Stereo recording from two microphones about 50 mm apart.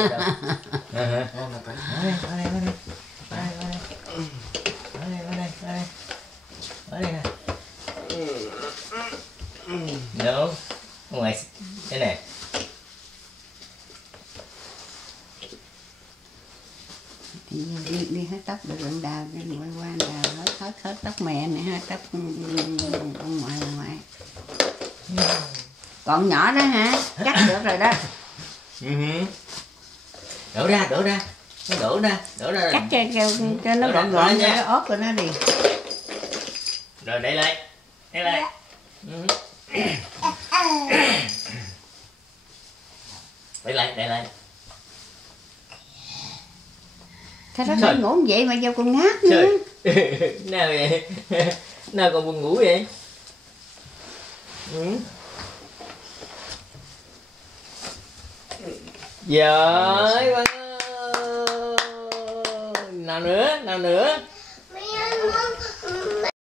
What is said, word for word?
No, ngoài thế này. Thì đi đi hết tóc được lần đào đi ngoại quan đào hết hết hết tóc mẹ này hết tóc ông ngoại là ngoại. Còn nhỏ đó hả? Cắt được rồi đó. Đổ ra, đổ ra. Đổ ra, đổ ra. Cắt cho, cho, cho nó gọn gọn cho nó ốp rồi nó đi. Rồi đẩy lại. Đẩy lại. Đẩy lại, đẩy lại. Sao đó không ngủ vậy mà vô con ngáp nữa. Nào vậy? Nào còn buồn ngủ vậy? Ừ. Giời ơi. Nào nữa, nào nữa.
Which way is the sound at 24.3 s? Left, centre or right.
Centre.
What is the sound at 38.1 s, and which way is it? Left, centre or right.
Speech, centre.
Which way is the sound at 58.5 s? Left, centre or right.
Centre.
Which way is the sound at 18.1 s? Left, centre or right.
Right.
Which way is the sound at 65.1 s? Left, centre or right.
Centre.